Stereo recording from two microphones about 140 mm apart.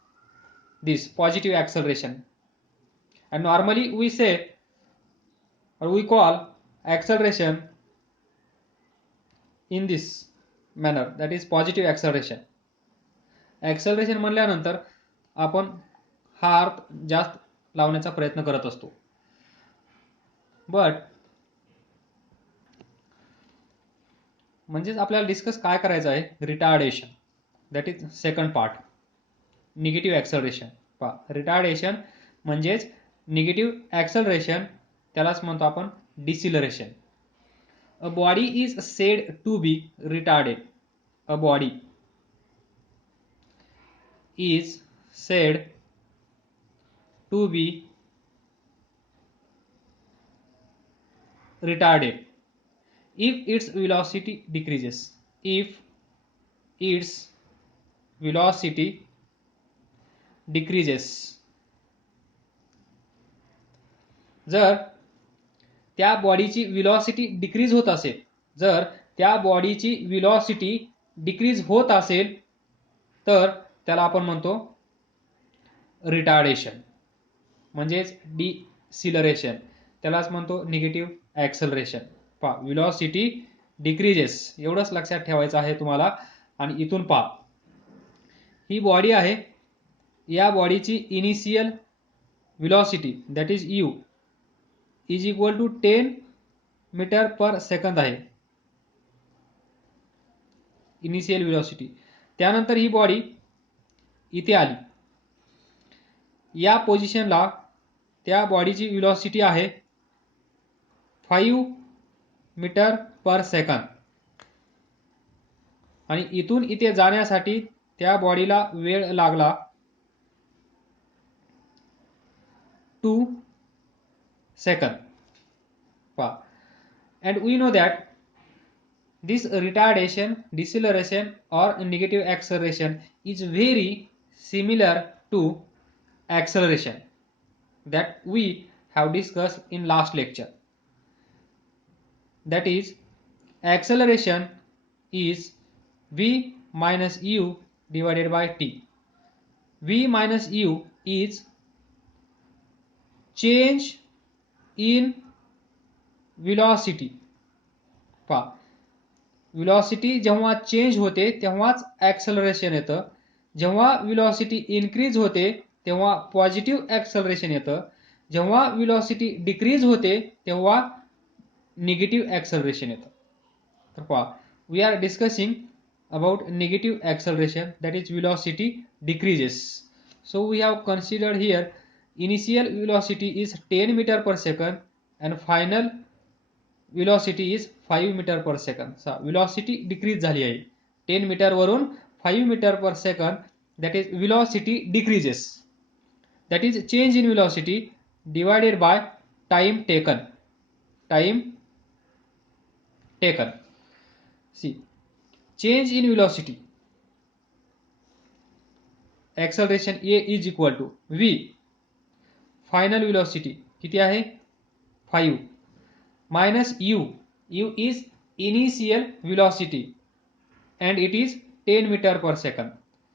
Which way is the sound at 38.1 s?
45° left (ahead or behind).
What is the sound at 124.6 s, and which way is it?
Speech, 45° left (ahead or behind).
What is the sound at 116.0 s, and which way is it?
Speech, 40° left (ahead or behind).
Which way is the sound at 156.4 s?
40° left (ahead or behind).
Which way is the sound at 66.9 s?
35° left (ahead or behind).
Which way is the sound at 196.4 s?
40° left (ahead or behind).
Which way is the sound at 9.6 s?
40° left (ahead or behind).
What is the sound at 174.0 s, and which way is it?
Speech, 40° left (ahead or behind).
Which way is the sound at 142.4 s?
45° left (ahead or behind).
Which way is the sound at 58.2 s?
40° left (ahead or behind).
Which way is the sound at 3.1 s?
40° left (ahead or behind).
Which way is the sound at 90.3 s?
45° left (ahead or behind).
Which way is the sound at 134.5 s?
45° left (ahead or behind).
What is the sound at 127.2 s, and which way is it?
Speech, 45° left (ahead or behind).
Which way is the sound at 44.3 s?
45° left (ahead or behind).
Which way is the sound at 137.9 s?
45° left (ahead or behind).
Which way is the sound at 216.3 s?
40° left (ahead or behind).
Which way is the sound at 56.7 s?
40° left (ahead or behind).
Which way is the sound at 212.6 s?
40° left (ahead or behind).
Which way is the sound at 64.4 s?
40° left (ahead or behind).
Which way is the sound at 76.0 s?
35° left (ahead or behind).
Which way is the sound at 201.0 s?
40° left (ahead or behind).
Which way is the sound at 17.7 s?
45° left (ahead or behind).